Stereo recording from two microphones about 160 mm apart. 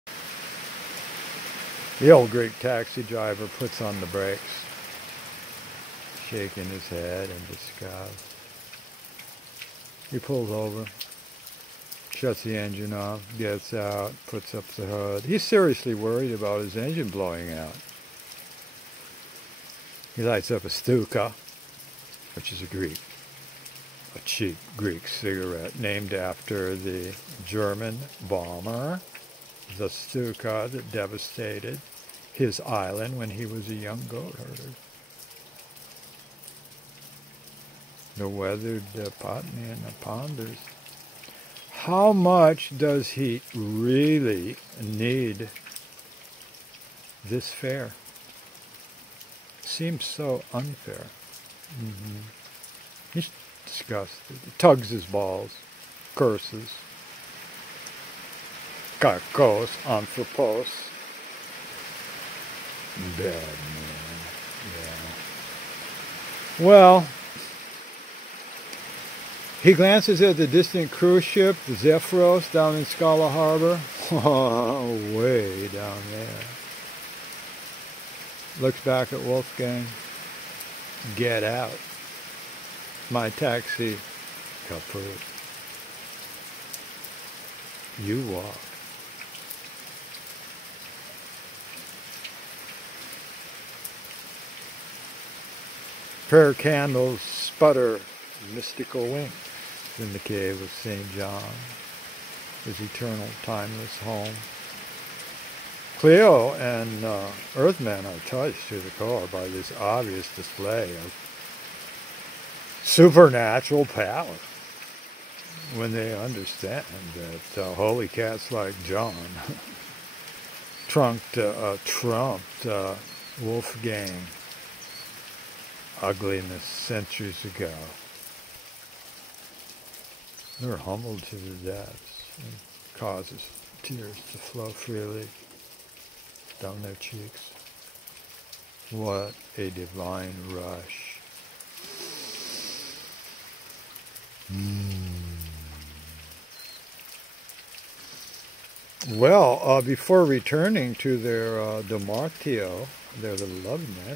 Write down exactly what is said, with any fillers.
The old Greek taxi driver puts on the brakes, shaking his head in disgust. He pulls over, shuts the engine off, gets out, puts up the hood. He's seriously worried about his engine blowing out. He lights up a Stuka, which is a Greek, a cheap Greek cigarette named after the German bomber, the Stuka, that devastated his island when he was a young goat herder. The weathered uh, Patni and the ponders. How much does he really need this fare? Seems so unfair. Mm-hmm. He's disgusted. He tugs his balls, curses. Kakos, anthropos. Bad man. Yeah. Well, he glances at the distant cruise ship, the Zephyros, down in Scala Harbor. Oh, way down there. Looks back at Wolfgang. Get out. My taxi kaput. You walk. Prayer candles sputter mystical wink in the cave of Saint John, his eternal, timeless home. Cleo and uh, Earthmen are touched to the core by this obvious display of supernatural power when they understand that uh, holy cats like John trunked, uh, uh, trumped uh, Wolfgang ugliness centuries ago. They're humbled to the depths and causes tears to flow freely down their cheeks. What a divine rush. Mm. Well, uh, before returning to their uh, Domartio, their little love nest,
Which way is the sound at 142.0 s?
20° left (ahead or behind).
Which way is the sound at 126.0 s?
10° left (ahead or behind).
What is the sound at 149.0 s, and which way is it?
Speech, 15° left (ahead or behind).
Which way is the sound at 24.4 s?
10° left (ahead or behind).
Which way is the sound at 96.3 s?
10° left (ahead or behind).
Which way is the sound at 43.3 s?
10° left (ahead or behind).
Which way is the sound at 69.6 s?
15° left (ahead or behind).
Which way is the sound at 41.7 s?
10° left (ahead or behind).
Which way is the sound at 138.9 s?
Centre (ahead or behind).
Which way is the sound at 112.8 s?
15° left (ahead or behind).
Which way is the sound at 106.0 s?
10° left (ahead or behind).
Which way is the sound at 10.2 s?
10° left (ahead or behind).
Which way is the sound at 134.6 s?
5° left (ahead or behind).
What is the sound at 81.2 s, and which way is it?
Speech, 15° left (ahead or behind).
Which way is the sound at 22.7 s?
15° left (ahead or behind).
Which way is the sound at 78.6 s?
15° left (ahead or behind).